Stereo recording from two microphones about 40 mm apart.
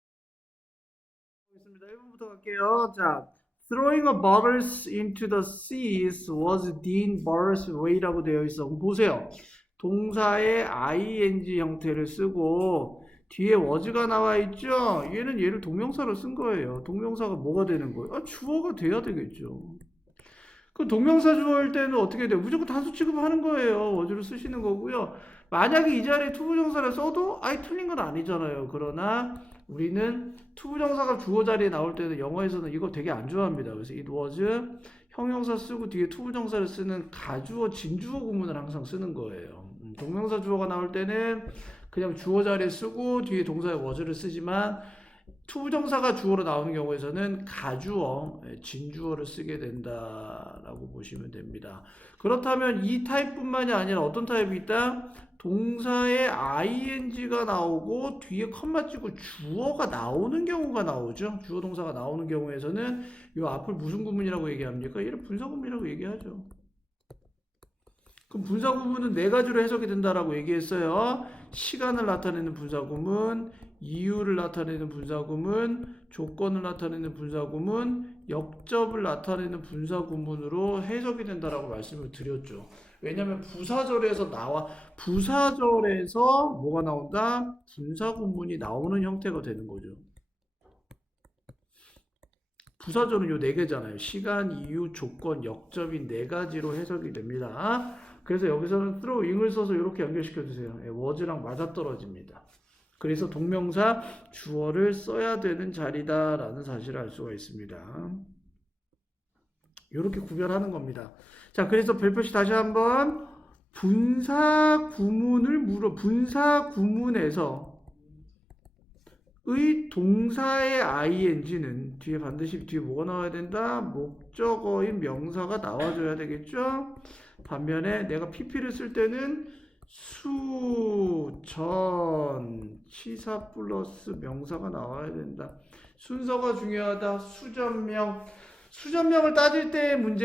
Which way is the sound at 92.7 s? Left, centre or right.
Left.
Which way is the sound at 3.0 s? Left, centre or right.
Left.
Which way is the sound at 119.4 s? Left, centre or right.
Left.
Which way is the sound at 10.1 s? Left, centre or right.
Left.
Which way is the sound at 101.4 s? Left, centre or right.
Left.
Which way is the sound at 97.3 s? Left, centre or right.
Left.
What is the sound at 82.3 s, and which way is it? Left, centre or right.
A man's voice, centre.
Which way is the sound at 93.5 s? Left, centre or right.
Left.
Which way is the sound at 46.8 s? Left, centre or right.
Left.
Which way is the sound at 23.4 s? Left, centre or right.
Left.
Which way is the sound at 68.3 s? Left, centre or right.
Left.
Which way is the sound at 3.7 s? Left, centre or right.
Left.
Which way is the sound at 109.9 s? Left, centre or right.
Left.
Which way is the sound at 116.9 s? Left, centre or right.
Left.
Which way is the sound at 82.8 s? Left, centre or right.
Left.